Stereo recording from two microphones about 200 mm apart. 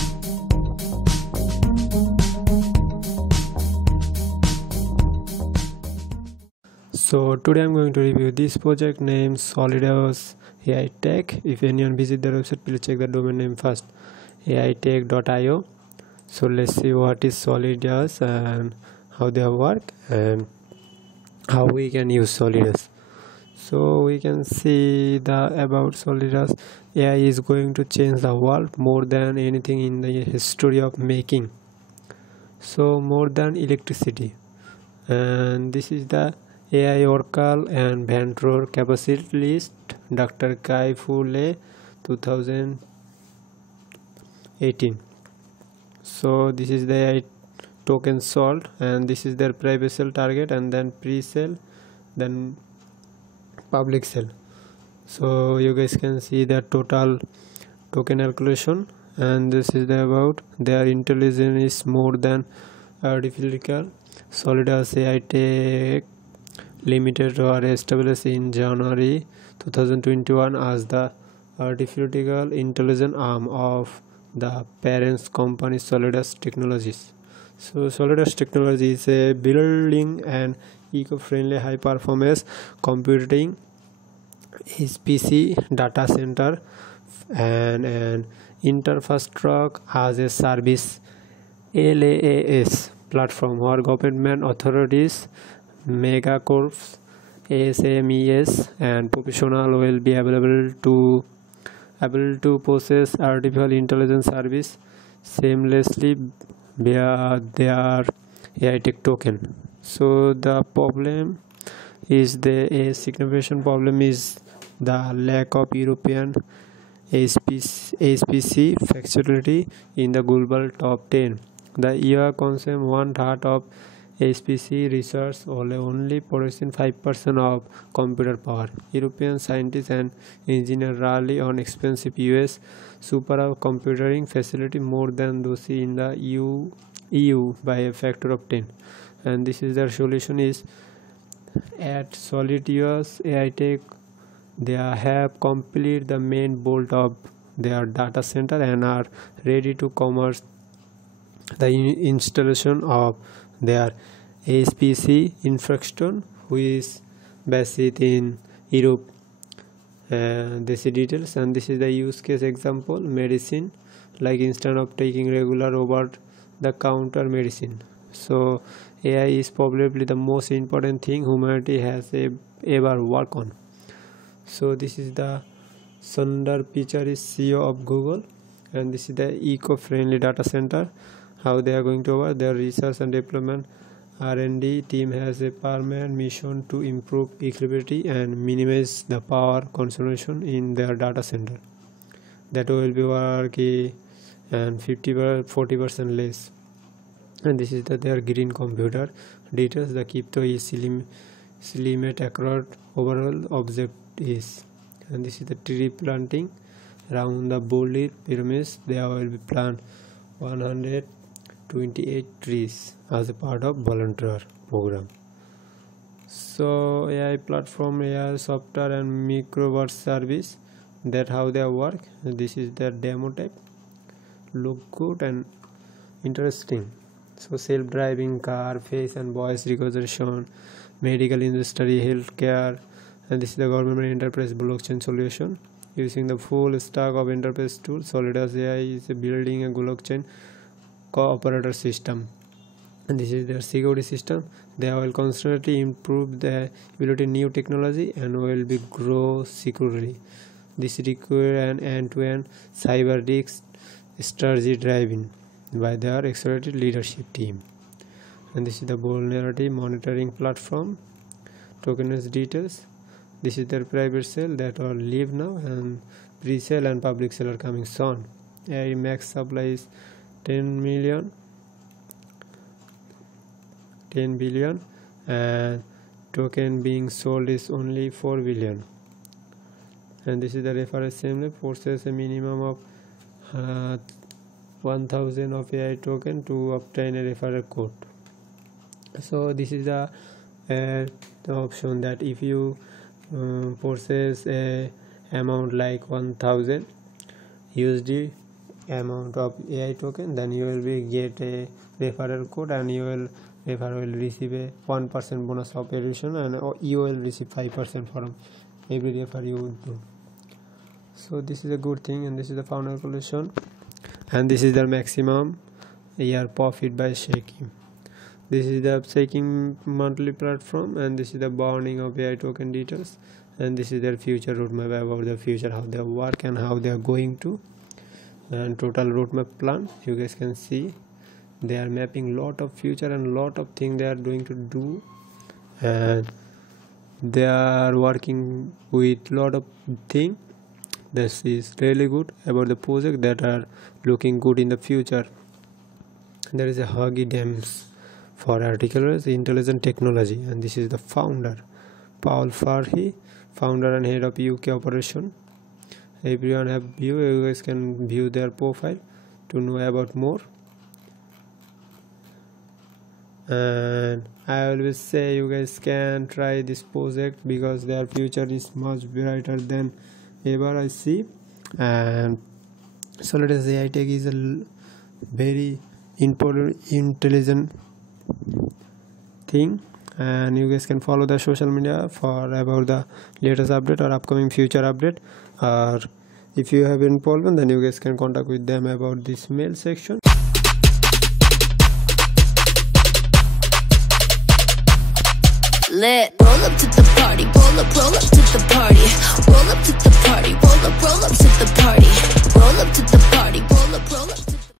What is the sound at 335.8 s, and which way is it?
Speech, 45° right (ahead or behind).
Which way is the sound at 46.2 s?
55° right (ahead or behind).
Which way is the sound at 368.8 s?
45° right (ahead or behind).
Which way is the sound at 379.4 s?
50° right (ahead or behind).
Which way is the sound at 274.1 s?
45° right (ahead or behind).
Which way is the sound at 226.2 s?
25° right (ahead or behind).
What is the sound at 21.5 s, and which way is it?
Speech, 55° right (ahead or behind).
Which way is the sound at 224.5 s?
50° right (ahead or behind).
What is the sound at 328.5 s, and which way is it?
Speech, 45° right (ahead or behind).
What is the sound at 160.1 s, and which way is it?
Speech, 50° right (ahead or behind).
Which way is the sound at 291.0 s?
30° right (ahead or behind).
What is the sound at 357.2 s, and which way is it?
Speech, 50° right (ahead or behind).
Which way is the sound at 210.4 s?
40° right (ahead or behind).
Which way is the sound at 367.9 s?
35° right (ahead or behind).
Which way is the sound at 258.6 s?
45° right (ahead or behind).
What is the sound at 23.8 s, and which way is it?
Speech, 60° right (ahead or behind).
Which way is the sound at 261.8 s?
45° right (ahead or behind).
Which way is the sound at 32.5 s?
55° right (ahead or behind).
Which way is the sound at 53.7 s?
60° right (ahead or behind).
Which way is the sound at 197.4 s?
50° right (ahead or behind).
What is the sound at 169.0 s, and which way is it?
Speech, 50° right (ahead or behind).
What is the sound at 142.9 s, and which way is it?
Speech, 50° right (ahead or behind).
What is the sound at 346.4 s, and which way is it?
Speech, 50° right (ahead or behind).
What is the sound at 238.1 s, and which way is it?
Speech, 50° right (ahead or behind).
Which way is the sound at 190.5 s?
50° right (ahead or behind).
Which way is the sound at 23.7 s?
60° right (ahead or behind).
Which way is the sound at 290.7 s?
20° right (ahead or behind).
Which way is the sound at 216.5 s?
55° right (ahead or behind).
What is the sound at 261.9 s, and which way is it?
Speech, 45° right (ahead or behind).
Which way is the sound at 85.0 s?
55° right (ahead or behind).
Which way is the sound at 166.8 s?
45° right (ahead or behind).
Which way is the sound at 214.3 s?
55° right (ahead or behind).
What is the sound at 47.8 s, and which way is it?
Speech, 60° right (ahead or behind).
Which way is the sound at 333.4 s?
45° right (ahead or behind).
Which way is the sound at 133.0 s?
50° right (ahead or behind).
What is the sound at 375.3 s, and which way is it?
Speech, 45° right (ahead or behind).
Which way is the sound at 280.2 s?
55° right (ahead or behind).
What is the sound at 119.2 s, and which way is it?
Speech, 65° right (ahead or behind).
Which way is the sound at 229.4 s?
35° right (ahead or behind).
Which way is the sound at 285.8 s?
45° right (ahead or behind).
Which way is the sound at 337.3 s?
60° right (ahead or behind).